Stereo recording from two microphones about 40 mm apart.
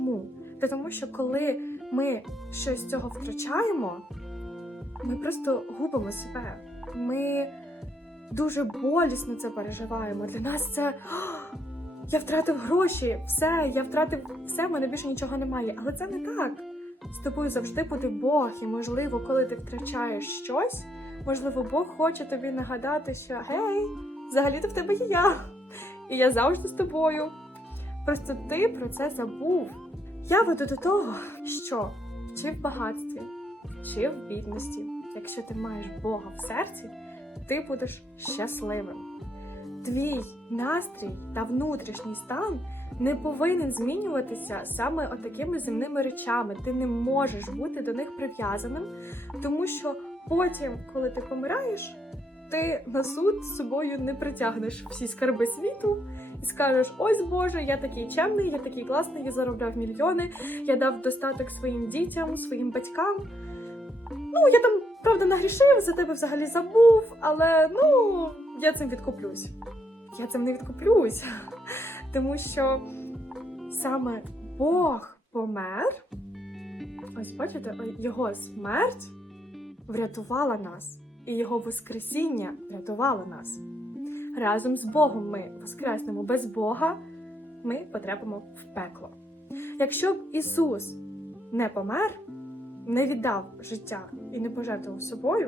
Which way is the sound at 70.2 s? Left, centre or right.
Left.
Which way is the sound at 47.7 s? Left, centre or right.
Left.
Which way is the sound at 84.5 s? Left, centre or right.
Left.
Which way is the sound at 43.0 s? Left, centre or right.
Left.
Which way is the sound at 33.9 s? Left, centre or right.
Left.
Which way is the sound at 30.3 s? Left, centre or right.
Left.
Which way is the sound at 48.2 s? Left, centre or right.
Left.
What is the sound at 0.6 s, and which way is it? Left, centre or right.
A woman's voice, left.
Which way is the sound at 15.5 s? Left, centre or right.
Left.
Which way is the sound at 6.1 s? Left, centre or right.
Left.